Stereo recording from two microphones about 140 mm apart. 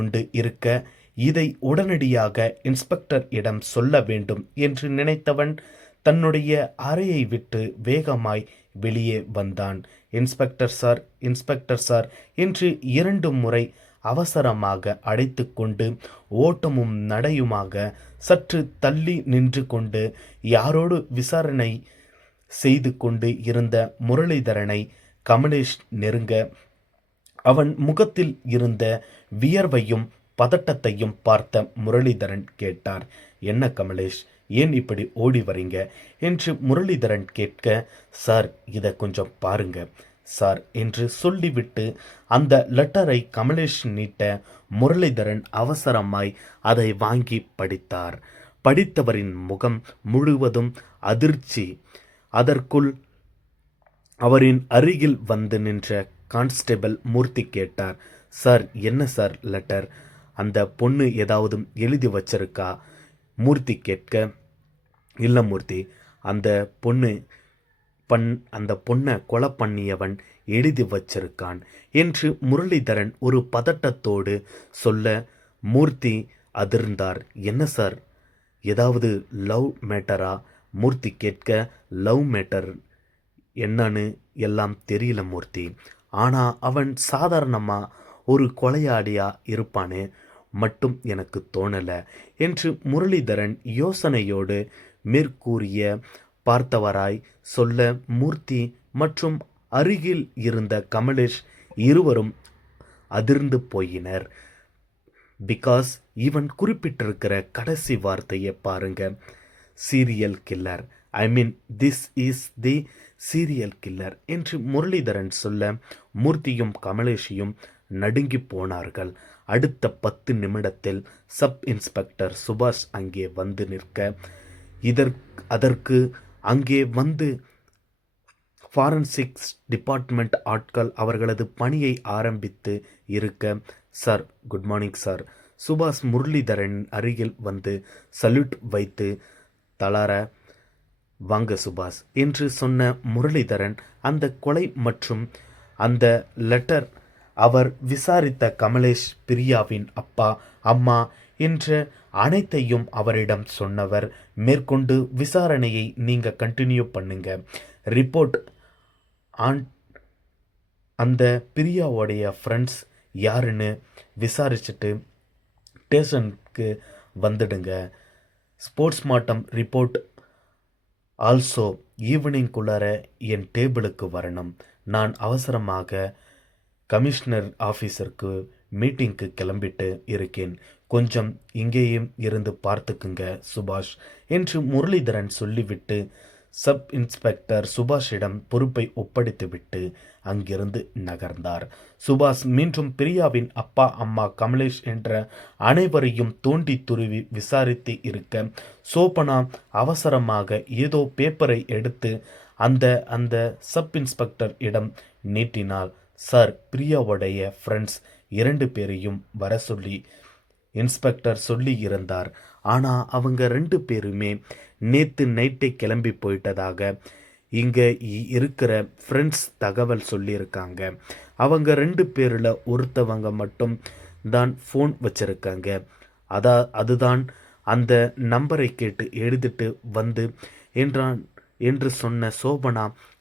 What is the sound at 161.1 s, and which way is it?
Speech, 15° left (ahead or behind).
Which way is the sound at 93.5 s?
15° left (ahead or behind).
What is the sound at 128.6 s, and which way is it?
Speech, 15° left (ahead or behind).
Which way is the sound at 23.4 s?
15° left (ahead or behind).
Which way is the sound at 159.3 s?
15° left (ahead or behind).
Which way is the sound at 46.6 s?
15° left (ahead or behind).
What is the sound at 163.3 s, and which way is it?
Speech, 15° left (ahead or behind).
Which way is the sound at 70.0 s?
20° left (ahead or behind).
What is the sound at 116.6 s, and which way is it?
Speech, 15° left (ahead or behind).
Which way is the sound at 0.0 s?
10° left (ahead or behind).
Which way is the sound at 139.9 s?
20° left (ahead or behind).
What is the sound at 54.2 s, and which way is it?
Speech, 15° left (ahead or behind).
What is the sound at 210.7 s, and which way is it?
Speech, 15° left (ahead or behind).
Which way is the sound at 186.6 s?
15° left (ahead or behind).